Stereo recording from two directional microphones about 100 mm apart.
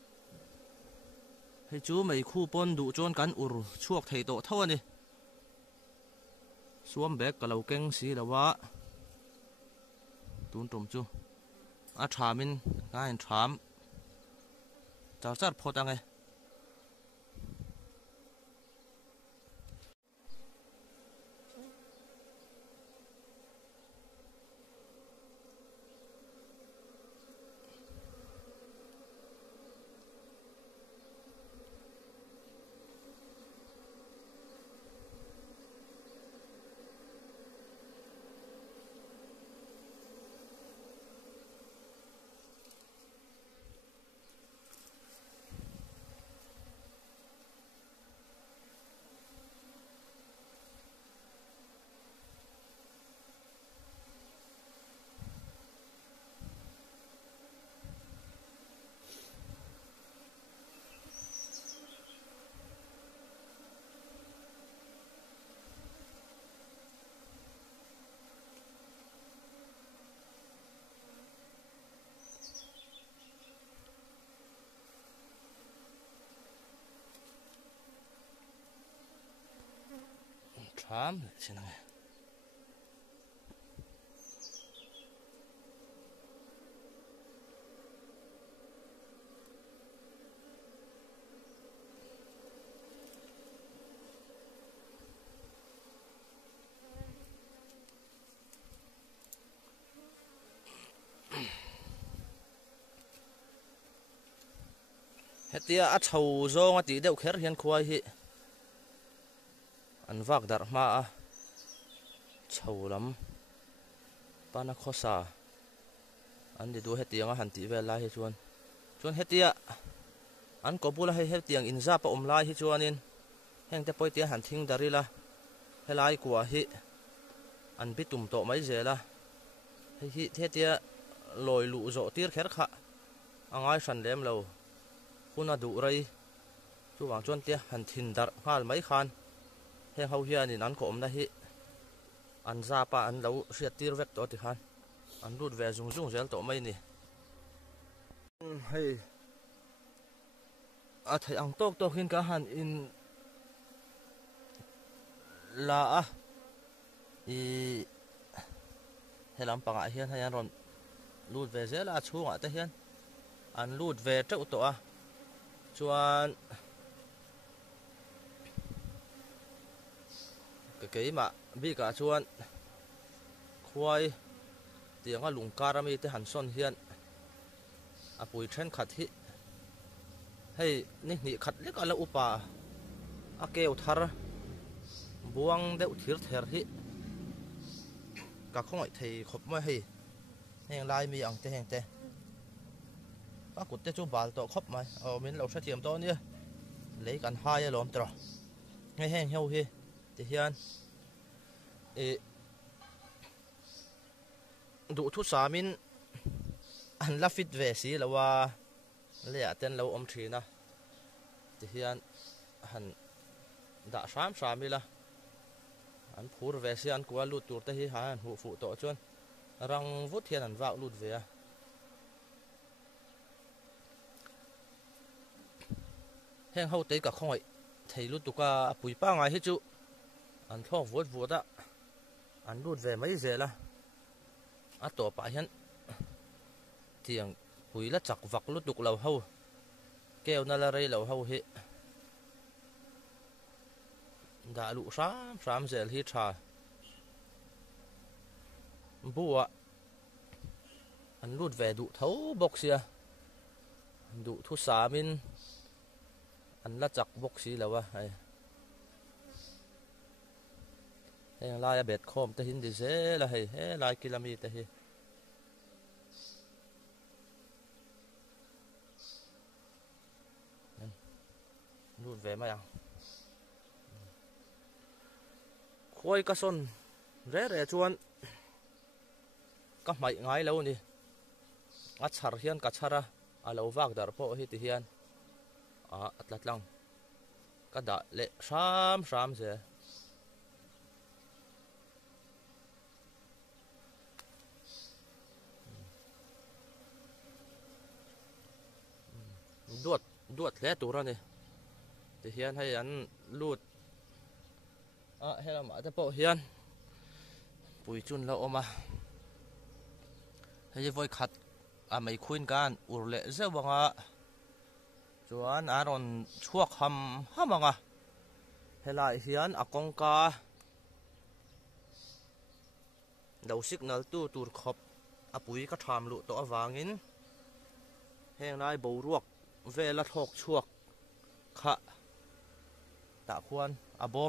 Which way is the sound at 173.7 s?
Centre (ahead or behind).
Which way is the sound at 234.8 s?
10° left (ahead or behind).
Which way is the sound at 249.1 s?
15° left (ahead or behind).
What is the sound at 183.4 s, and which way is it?
A man's voice, 15° left (ahead or behind).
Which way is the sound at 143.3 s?
30° left (ahead or behind).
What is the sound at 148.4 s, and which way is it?
Speech, 25° right (ahead or behind).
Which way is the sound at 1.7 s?
15° left (ahead or behind).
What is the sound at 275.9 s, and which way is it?
A man's voice, 15° right (ahead or behind).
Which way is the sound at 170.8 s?
5° left (ahead or behind).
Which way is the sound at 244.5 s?
5° left (ahead or behind).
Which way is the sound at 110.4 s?
20° left (ahead or behind).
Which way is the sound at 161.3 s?
10° left (ahead or behind).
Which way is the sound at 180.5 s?
5° left (ahead or behind).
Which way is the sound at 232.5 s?
30° right (ahead or behind).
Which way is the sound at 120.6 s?
25° left (ahead or behind).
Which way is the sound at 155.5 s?
10° right (ahead or behind).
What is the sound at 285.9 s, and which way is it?
Speech, 15° left (ahead or behind).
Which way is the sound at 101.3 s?
10° left (ahead or behind).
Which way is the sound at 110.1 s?
10° left (ahead or behind).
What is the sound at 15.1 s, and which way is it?
Speech, 10° left (ahead or behind).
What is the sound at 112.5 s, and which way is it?
Speech, 20° left (ahead or behind).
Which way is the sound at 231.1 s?
10° right (ahead or behind).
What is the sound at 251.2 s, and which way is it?
Speech, 35° left (ahead or behind).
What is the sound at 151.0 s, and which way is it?
Speech, 5° right (ahead or behind).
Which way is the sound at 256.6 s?
25° left (ahead or behind).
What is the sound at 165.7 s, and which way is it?
A man's voice, centre (ahead or behind).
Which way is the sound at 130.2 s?
20° left (ahead or behind).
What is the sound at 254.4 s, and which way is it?
A man's voice, 25° left (ahead or behind).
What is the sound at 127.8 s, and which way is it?
A man's voice, 20° left (ahead or behind).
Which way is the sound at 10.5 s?
5° left (ahead or behind).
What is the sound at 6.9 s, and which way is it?
Speech, 15° left (ahead or behind).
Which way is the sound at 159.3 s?
Centre (ahead or behind).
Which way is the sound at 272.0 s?
30° left (ahead or behind).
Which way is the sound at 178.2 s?
5° left (ahead or behind).